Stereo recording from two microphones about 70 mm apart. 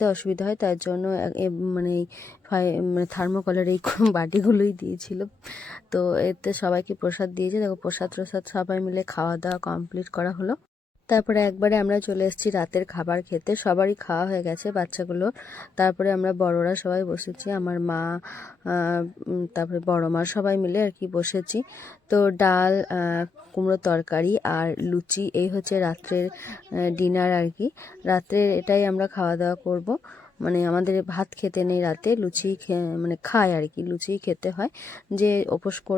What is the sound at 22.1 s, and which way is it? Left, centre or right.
Speech, left.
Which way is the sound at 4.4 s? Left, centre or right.
Left.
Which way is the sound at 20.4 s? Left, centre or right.
Left.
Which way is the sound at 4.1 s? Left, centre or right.
Left.